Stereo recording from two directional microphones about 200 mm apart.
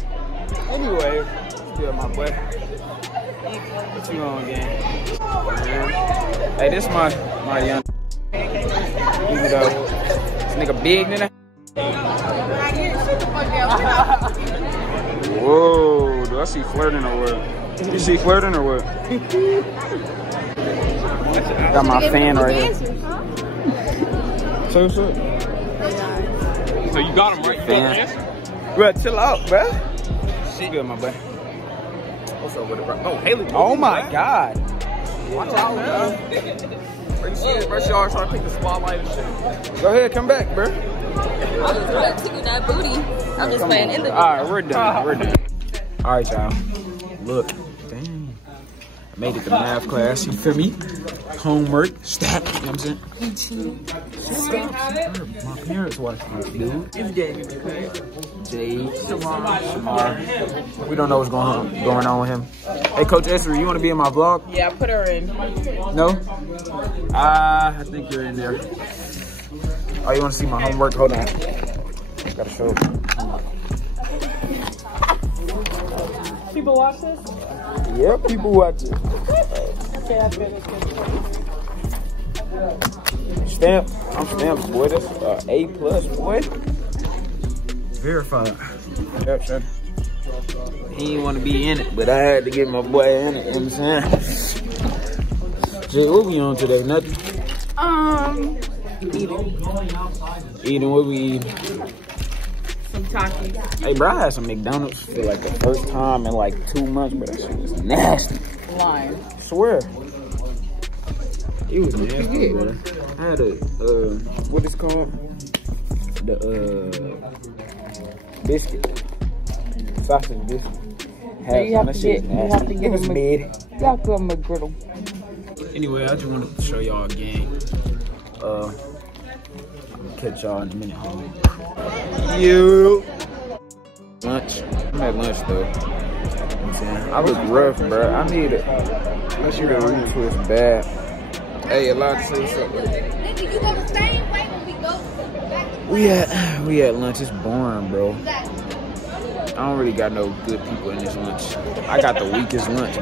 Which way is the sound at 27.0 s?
30° left (ahead or behind).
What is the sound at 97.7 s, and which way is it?
Bathtub, centre (ahead or behind).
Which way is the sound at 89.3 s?
Centre (ahead or behind).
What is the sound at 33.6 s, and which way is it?
Speech, 5° right (ahead or behind).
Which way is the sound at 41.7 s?
25° left (ahead or behind).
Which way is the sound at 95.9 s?
25° left (ahead or behind).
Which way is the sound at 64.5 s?
45° left (ahead or behind).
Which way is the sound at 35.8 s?
Centre (ahead or behind).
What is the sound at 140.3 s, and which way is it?
Speech, 10° left (ahead or behind).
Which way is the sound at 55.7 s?
5° left (ahead or behind).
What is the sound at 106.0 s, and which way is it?
Speech, 10° left (ahead or behind).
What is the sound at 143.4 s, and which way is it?
Music, 50° left (ahead or behind).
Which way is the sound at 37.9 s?
15° left (ahead or behind).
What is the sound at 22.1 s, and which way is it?
Speech, 15° left (ahead or behind).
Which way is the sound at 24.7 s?
35° left (ahead or behind).